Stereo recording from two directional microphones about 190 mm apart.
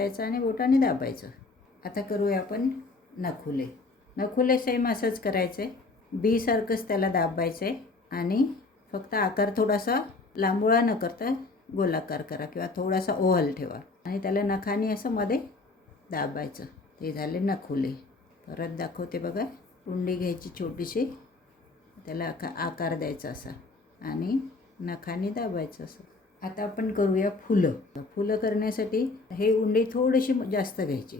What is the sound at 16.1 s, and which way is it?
Speech, 50° left (ahead or behind).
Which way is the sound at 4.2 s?
50° left (ahead or behind).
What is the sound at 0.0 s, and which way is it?
Speech, 50° left (ahead or behind).